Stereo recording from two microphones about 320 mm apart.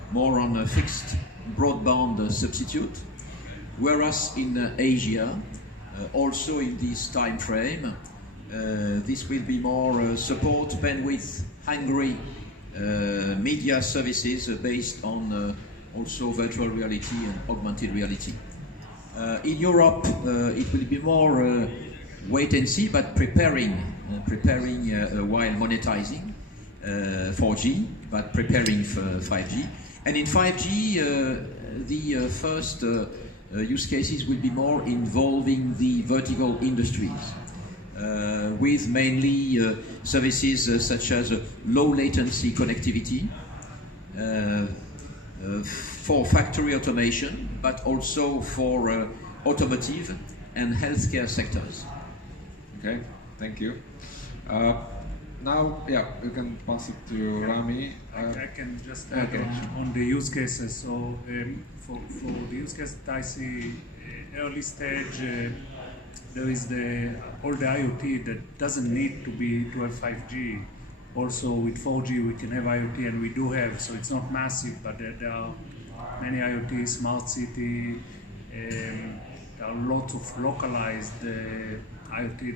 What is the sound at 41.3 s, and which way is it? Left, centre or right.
Speech, left.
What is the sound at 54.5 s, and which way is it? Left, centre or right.
Speech, left.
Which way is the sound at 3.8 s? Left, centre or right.
Left.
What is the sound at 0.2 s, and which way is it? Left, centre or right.
Speech, left.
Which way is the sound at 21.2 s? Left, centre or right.
Left.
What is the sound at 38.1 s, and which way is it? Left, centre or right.
A man's voice, left.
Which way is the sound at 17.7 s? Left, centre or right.
Left.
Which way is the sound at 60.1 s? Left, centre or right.
Left.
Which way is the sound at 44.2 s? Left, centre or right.
Left.